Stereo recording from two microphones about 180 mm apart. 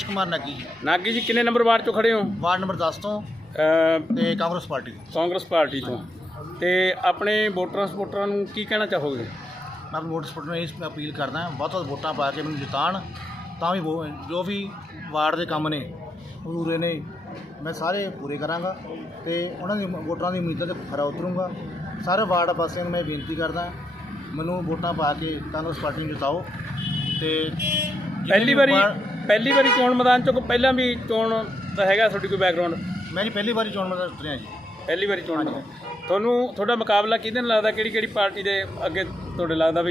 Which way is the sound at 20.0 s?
15° left (ahead or behind).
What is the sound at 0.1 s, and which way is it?
A man's voice, centre (ahead or behind).